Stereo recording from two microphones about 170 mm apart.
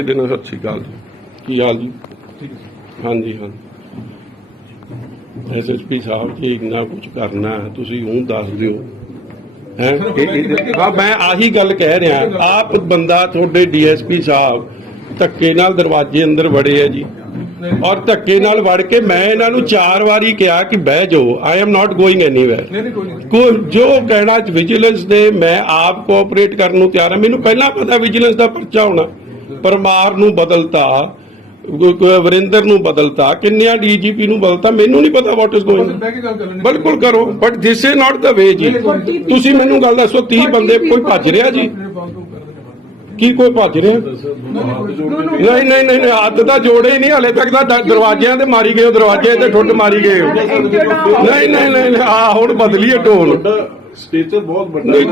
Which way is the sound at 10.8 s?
20° right (ahead or behind).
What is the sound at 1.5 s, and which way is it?
A man's voice, 40° right (ahead or behind).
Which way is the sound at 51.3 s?
30° right (ahead or behind).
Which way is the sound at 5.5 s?
40° right (ahead or behind).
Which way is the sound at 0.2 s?
20° right (ahead or behind).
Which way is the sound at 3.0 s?
40° right (ahead or behind).